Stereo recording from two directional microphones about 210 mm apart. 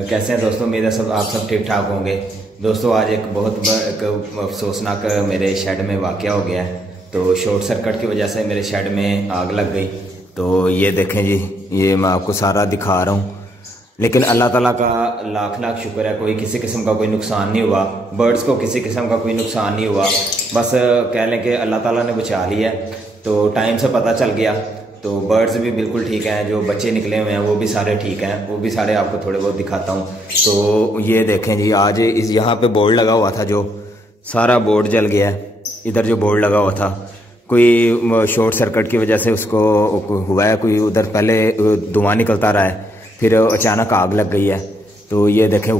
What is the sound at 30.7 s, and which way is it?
Speech, 10° left (ahead or behind).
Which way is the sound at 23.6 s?
Centre (ahead or behind).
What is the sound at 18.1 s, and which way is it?
Speech, 5° right (ahead or behind).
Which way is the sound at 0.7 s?
Centre (ahead or behind).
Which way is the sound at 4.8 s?
Centre (ahead or behind).